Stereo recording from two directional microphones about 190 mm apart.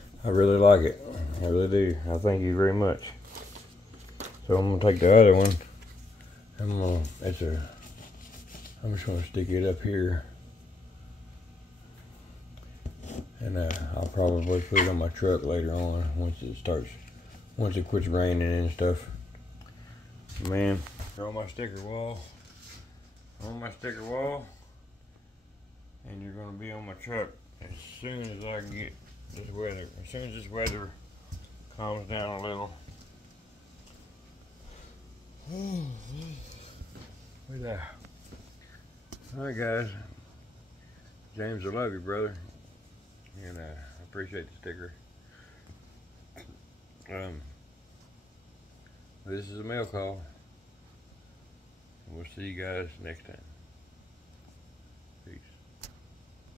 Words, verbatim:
I really like it. I really do. I thank you very much. So I'm gonna take the other one. I'm gonna, it's a, I'm just gonna stick it up here. And uh, I'll probably put it on my truck later on once it starts, once it quits raining and stuff. Man, on my sticker wall, on my sticker wall, and you're gonna be on my truck as soon as I can get this weather, as soon as this weather calms down a little. Look at that. Alright guys, James, I love you, brother, and uh, I appreciate the sticker. Um, this is a mail call. We'll see you guys next time.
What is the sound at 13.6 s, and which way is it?
Speech, 40° left (ahead or behind).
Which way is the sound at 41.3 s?
15° left (ahead or behind).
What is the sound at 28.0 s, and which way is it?
Speech, 30° left (ahead or behind).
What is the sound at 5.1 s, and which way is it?
Speech, 45° left (ahead or behind).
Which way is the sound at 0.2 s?
35° left (ahead or behind).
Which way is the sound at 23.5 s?
10° left (ahead or behind).